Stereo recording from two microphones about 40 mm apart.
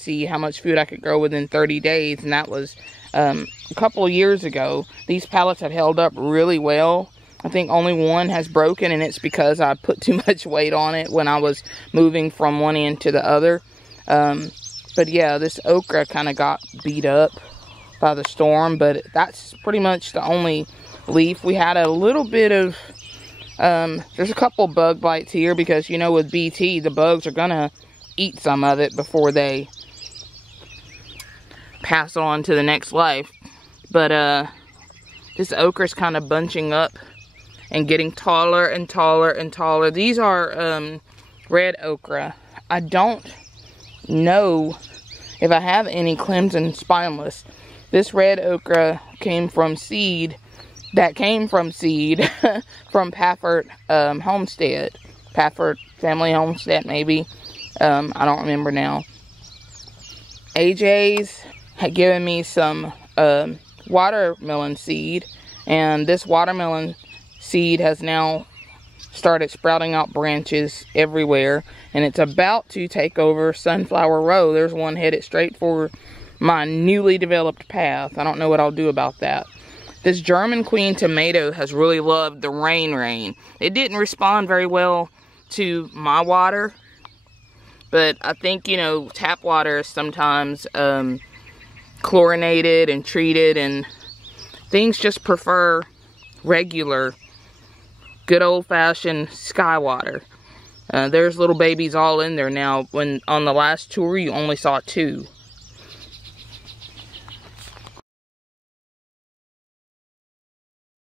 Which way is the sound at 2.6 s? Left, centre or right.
Right.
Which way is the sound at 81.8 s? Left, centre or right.
Right.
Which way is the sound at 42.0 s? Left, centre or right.
Right.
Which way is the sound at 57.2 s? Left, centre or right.
Right.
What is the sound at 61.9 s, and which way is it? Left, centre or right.
Speech, centre.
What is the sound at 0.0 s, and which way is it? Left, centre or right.
Speech, right.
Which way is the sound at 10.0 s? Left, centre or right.
Centre.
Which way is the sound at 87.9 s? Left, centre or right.
Left.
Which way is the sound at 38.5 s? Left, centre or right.
Left.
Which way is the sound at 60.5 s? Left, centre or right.
Centre.